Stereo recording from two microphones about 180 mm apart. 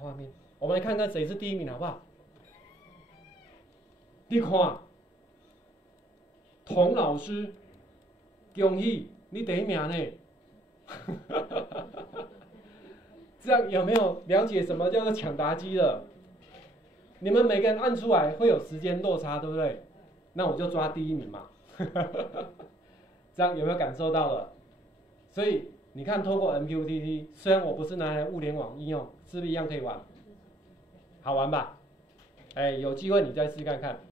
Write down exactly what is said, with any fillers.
画面，我们来看看谁是第一名，好不好？你看，童老师，恭喜你第一名呢！这样有没有了解什么叫做抢答机了？你们每个人按出来会有时间落差，对不对？那我就抓第一名嘛。这样有没有感受到了？所以你看，透过 M Q T T， 虽然我不是拿来物联网应用，是不是一样可以玩？好玩吧？哎，有机会你再试看看。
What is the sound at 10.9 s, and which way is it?
Chuckle, 20° left (ahead or behind).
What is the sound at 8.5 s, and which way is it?
Speech, 20° left (ahead or behind).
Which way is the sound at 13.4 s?
20° left (ahead or behind).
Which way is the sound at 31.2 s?
20° left (ahead or behind).